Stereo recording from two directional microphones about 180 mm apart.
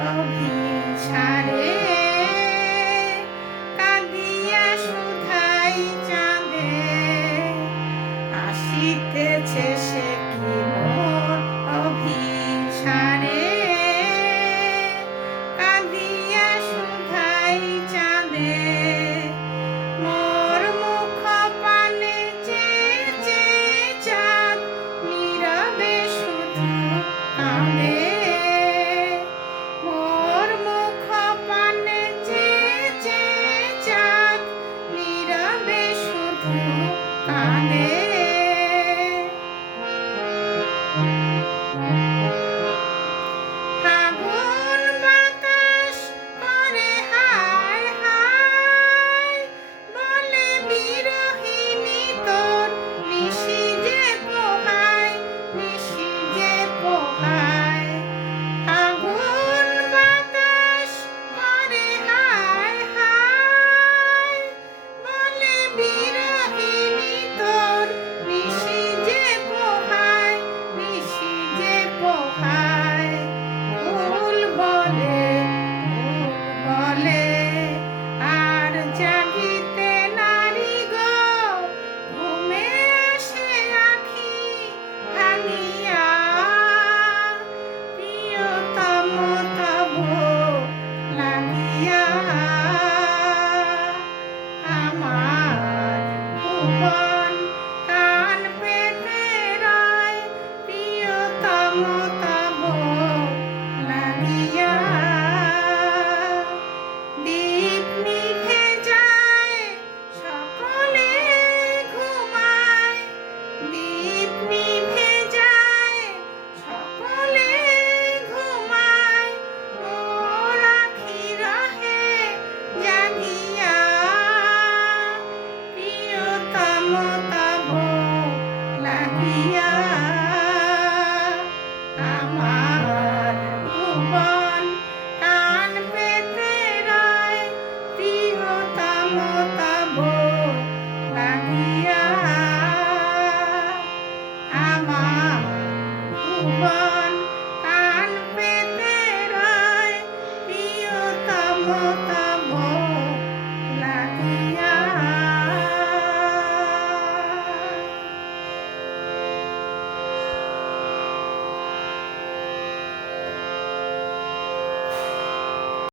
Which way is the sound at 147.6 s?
10° left (ahead or behind).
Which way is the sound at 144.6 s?
10° left (ahead or behind).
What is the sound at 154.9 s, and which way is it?
Music, 10° left (ahead or behind).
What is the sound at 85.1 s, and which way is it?
Music, 10° left (ahead or behind).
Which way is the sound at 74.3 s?
20° right (ahead or behind).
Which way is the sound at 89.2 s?
10° left (ahead or behind).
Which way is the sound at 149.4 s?
10° left (ahead or behind).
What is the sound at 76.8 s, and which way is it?
Music, 10° left (ahead or behind).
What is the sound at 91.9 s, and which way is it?
Music, 10° left (ahead or behind).